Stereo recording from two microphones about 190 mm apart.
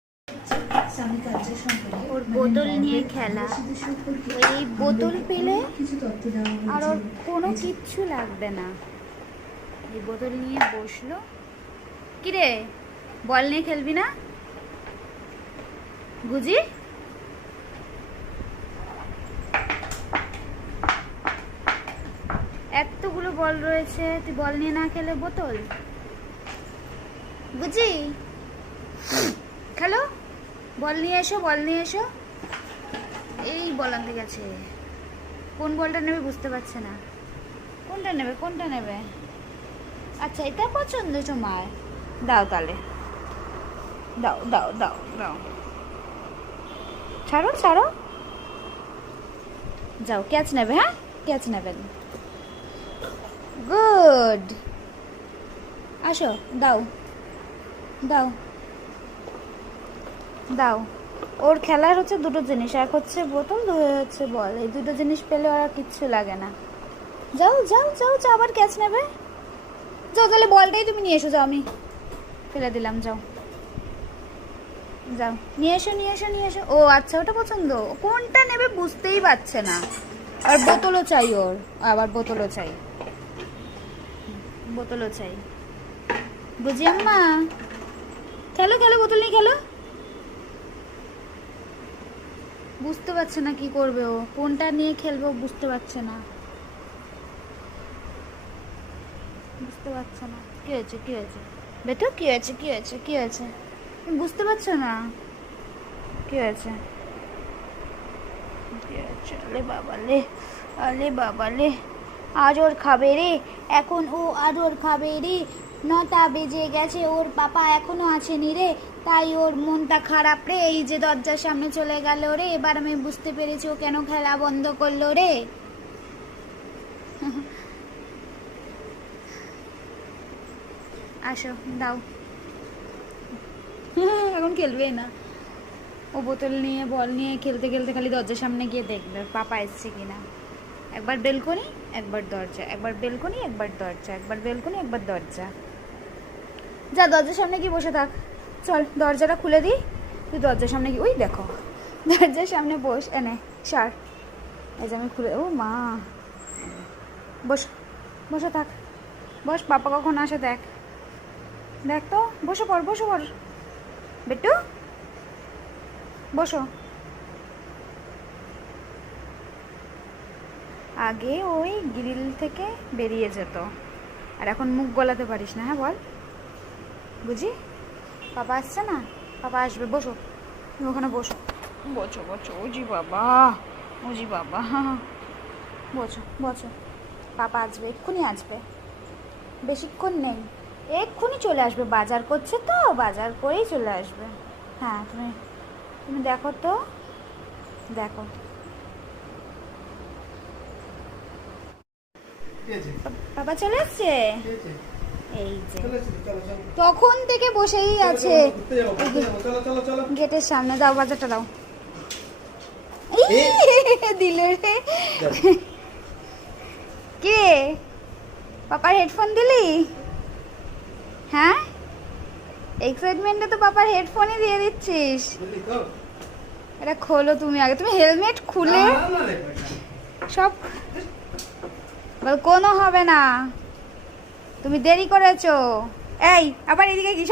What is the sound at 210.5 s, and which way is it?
A woman's voice, 15° left (ahead or behind).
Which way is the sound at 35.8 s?
15° left (ahead or behind).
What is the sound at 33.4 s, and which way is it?
A woman's voice, 15° left (ahead or behind).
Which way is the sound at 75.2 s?
10° left (ahead or behind).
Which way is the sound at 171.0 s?
5° left (ahead or behind).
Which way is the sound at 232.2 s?
Centre (ahead or behind).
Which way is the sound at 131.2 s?
15° left (ahead or behind).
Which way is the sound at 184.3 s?
5° left (ahead or behind).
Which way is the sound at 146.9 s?
20° left (ahead or behind).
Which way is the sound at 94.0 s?
25° left (ahead or behind).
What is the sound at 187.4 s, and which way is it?
A woman's voice, 20° left (ahead or behind).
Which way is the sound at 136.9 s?
35° left (ahead or behind).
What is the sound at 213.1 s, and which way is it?
Cat, 20° left (ahead or behind).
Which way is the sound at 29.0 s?
15° left (ahead or behind).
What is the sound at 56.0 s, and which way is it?
A woman's voice, 35° left (ahead or behind).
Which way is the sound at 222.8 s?
5° left (ahead or behind).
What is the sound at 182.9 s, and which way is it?
Speech, 15° left (ahead or behind).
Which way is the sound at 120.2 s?
20° left (ahead or behind).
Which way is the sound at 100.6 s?
5° left (ahead or behind).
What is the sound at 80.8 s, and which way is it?
A woman's voice, 25° left (ahead or behind).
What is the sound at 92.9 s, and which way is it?
A woman's voice, 15° left (ahead or behind).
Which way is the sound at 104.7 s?
15° left (ahead or behind).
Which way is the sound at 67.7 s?
25° left (ahead or behind).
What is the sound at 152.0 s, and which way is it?
A woman's voice, 30° left (ahead or behind).